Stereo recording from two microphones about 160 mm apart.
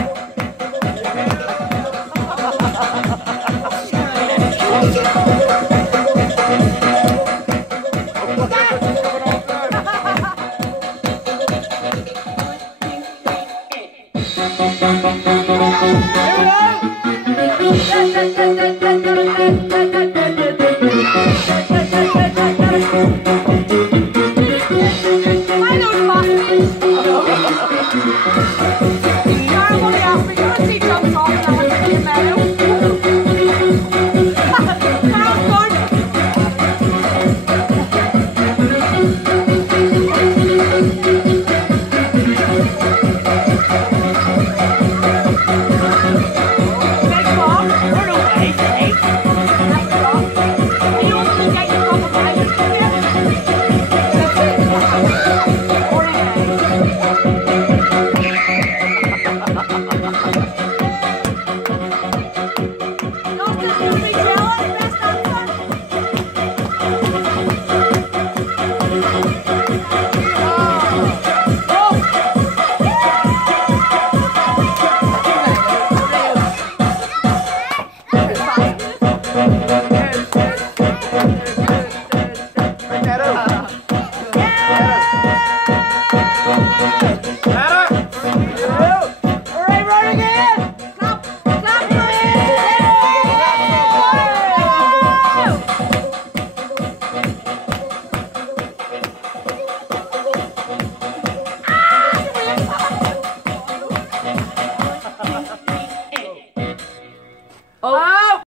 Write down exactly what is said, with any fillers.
Oh!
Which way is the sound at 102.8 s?
45° right (ahead or behind).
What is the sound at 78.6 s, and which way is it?
Music, 45° right (ahead or behind).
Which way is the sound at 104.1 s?
45° right (ahead or behind).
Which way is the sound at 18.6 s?
25° right (ahead or behind).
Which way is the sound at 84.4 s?
20° right (ahead or behind).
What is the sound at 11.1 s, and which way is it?
Music, 40° right (ahead or behind).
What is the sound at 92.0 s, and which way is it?
Music, 20° right (ahead or behind).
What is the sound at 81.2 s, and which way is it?
Music, 30° right (ahead or behind).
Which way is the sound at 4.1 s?
35° right (ahead or behind).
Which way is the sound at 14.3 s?
40° right (ahead or behind).